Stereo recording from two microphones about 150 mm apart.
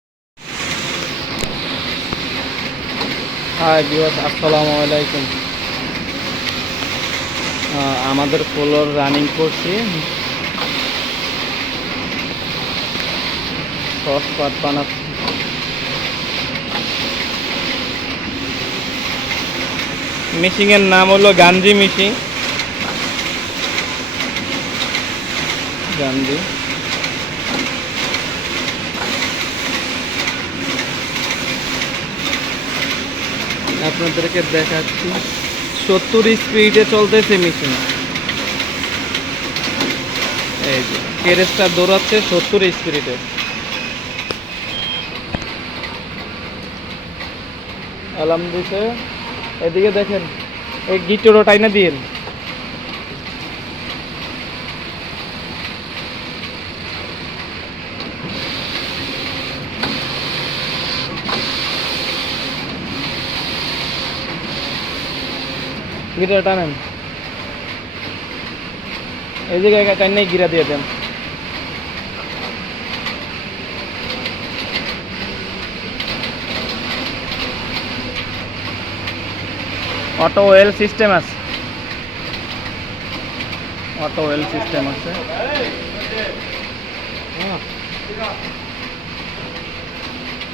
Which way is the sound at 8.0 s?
20° right (ahead or behind).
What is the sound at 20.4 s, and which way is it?
Speech, 10° right (ahead or behind).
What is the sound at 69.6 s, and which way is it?
Speech, 30° left (ahead or behind).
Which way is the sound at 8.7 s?
5° right (ahead or behind).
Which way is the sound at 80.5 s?
5° left (ahead or behind).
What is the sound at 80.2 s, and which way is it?
Speech, 5° right (ahead or behind).